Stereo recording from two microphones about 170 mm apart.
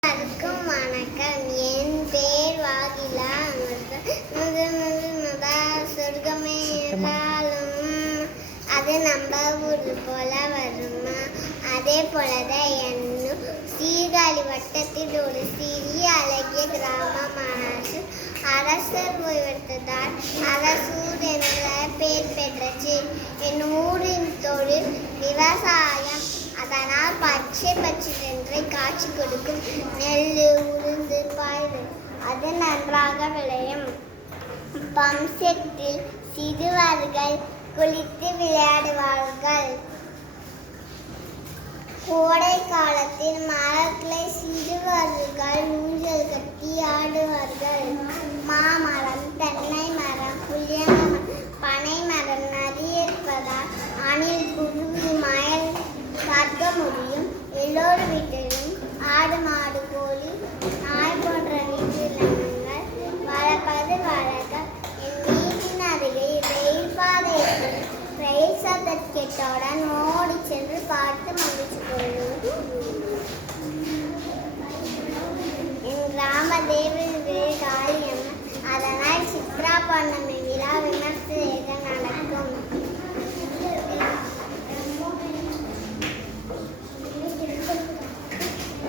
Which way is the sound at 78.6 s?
10° left (ahead or behind).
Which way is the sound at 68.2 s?
10° left (ahead or behind).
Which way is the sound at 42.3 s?
15° left (ahead or behind).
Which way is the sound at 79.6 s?
10° left (ahead or behind).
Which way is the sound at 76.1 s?
5° left (ahead or behind).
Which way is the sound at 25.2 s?
15° left (ahead or behind).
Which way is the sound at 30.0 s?
10° left (ahead or behind).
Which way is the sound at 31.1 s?
15° left (ahead or behind).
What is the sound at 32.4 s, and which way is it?
A child's voice, 15° left (ahead or behind).